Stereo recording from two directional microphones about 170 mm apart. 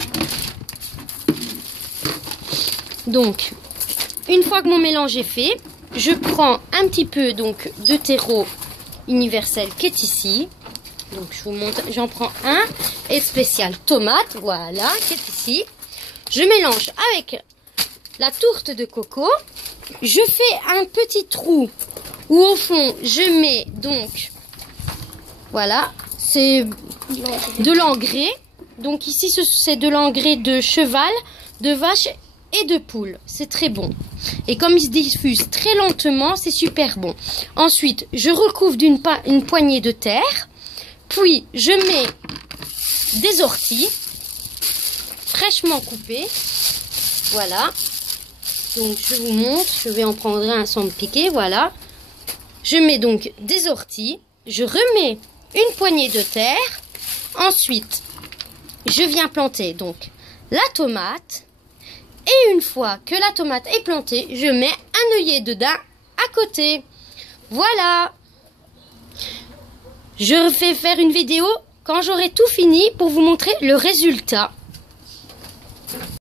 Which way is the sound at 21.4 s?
Centre (ahead or behind).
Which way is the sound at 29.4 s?
5° right (ahead or behind).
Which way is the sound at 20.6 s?
25° left (ahead or behind).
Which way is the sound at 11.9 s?
10° right (ahead or behind).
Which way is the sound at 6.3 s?
10° left (ahead or behind).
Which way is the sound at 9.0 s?
5° left (ahead or behind).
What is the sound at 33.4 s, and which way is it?
A woman's voice, centre (ahead or behind).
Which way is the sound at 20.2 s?
35° left (ahead or behind).